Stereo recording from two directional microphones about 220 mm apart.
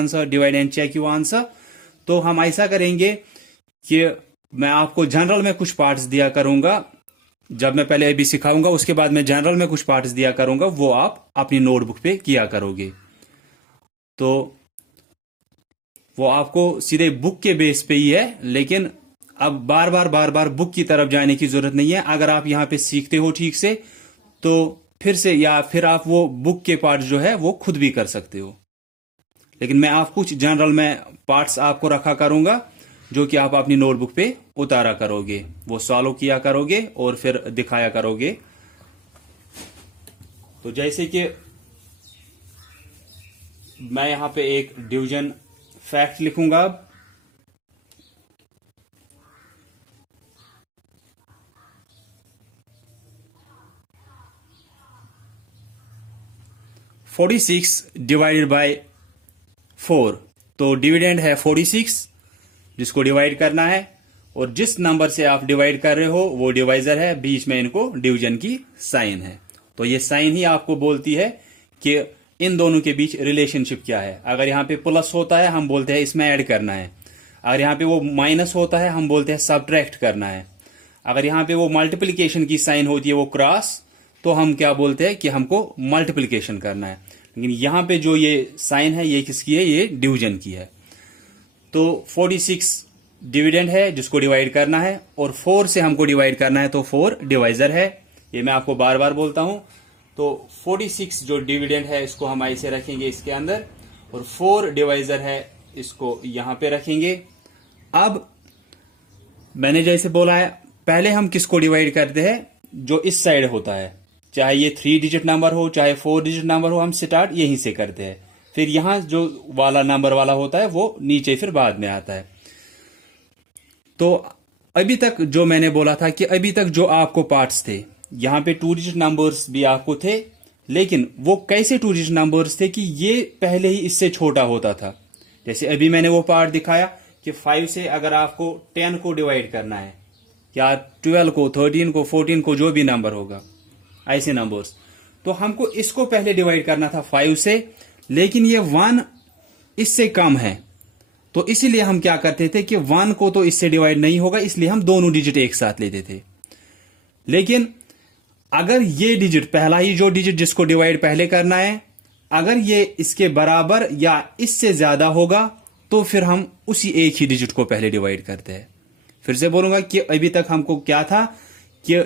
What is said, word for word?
Answer, divide and check your answer. तो हम ऐसा करेंगे कि मैं आपको जनरल में कुछ पार्ट्स दिया करूंगा, जब मैं पहले अभी सिखाऊंगा उसके बाद मैं जनरल में कुछ पार्ट्स दिया करूंगा, वो आप अपनी नोटबुक पे किया करोगे। तो वो आपको सीधे बुक के बेस पे ही है, लेकिन अब बार बार बार बार बुक की तरफ जाने की जरूरत नहीं है। अगर आप यहाँ पे सीखते हो ठीक से तो फिर से या फिर आप वो बुक के पार्ट जो है वो खुद भी कर सकते हो, लेकिन मैं आप कुछ जनरल में पार्ट्स आपको रखा करूंगा जो कि आप अपनी नोटबुक पे उतारा करोगे, वो सॉल्व किया करोगे और फिर दिखाया करोगे। तो जैसे कि मैं यहां पे एक डिवीजन फैक्ट लिखूंगा। Forty six divided by four, तो डिविडेंड है फोर्टी सिक्स जिसको डिवाइड करना है, और जिस नंबर से आप डिवाइड कर रहे हो वो डिवाइजर है, बीच में इनको डिवीजन की साइन है। तो ये साइन ही आपको बोलती है कि इन दोनों के बीच रिलेशनशिप क्या है। अगर यहां पे प्लस होता है हम बोलते हैं इसमें ऐड करना है, अगर यहां पे वो माइनस होता है हम बोलते हैं सबट्रैक्ट करना है, अगर यहां पे वो मल्टीप्लिकेशन की साइन होती है वो क्रॉस, तो हम क्या बोलते हैं कि हमको मल्टीप्लिकेशन करना है। लेकिन यहां पे जो ये साइन है ये किसकी है, ये डिवीजन की है। तो फोर्टी सिक्स डिविडेंड है जिसको डिवाइड करना है, और फोर से हमको डिवाइड करना है, तो फोर डिवाइजर है, ये मैं आपको बार बार बोलता हूं। तो फोर्टी सिक्स जो डिविडेंड है इसको हम ऐसे रखेंगे इसके अंदर, और फोर डिवाइजर है इसको यहां पे रखेंगे। अब मैंने जैसे बोला है पहले हम किसको डिवाइड करते हैं, जो इस साइड होता है, चाहे ये थ्री डिजिट नंबर हो चाहे फोर डिजिट नंबर हो, हम स्टार्ट यहीं से करते हैं, फिर यहां जो वाला नंबर वाला होता है वो नीचे फिर बाद में आता है। तो अभी तक जो मैंने बोला था कि अभी तक जो आपको पार्ट्स थे, यहां पे टू डिजिट नंबर्स भी आपको थे, लेकिन वो कैसे टू डिजिट नंबर्स थे कि ये पहले ही इससे छोटा होता था। जैसे अभी मैंने वो पार्ट दिखाया कि फाइव से अगर आपको टेन को डिवाइड करना है, या ट्वेल्व को, थर्टीन को, फोर्टीन को, जो भी नंबर होगा ऐसे नंबर्स, तो हमको इसको पहले डिवाइड करना था फाइव से, लेकिन ये वन इससे कम है, तो इसीलिए हम क्या करते थे कि वन को तो इससे डिवाइड नहीं होगा, इसलिए हम दोनों डिजिट एक साथ लेते थे। लेकिन अगर ये डिजिट, पहला ही जो डिजिट जिसको डिवाइड पहले करना है, अगर ये इसके बराबर या इससे ज्यादा होगा तो फिर हम उसी एक ही डिजिट को पहले डिवाइड करते हैं। फिर से बोलूंगा कि अभी तक हमको क्या था कि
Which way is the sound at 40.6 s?
35° right (ahead or behind).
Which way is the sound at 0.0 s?
40° right (ahead or behind).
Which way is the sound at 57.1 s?
45° right (ahead or behind).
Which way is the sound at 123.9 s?
40° right (ahead or behind).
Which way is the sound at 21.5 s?
40° right (ahead or behind).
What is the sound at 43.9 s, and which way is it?
A man's voice, 25° right (ahead or behind).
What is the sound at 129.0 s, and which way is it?
Speech, 30° right (ahead or behind).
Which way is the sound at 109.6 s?
40° right (ahead or behind).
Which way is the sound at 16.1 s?
40° right (ahead or behind).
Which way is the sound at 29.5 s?
40° right (ahead or behind).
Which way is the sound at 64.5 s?
40° right (ahead or behind).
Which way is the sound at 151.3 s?
40° right (ahead or behind).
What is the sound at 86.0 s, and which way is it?
Speech, 40° right (ahead or behind).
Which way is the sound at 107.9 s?
45° right (ahead or behind).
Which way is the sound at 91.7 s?
40° right (ahead or behind).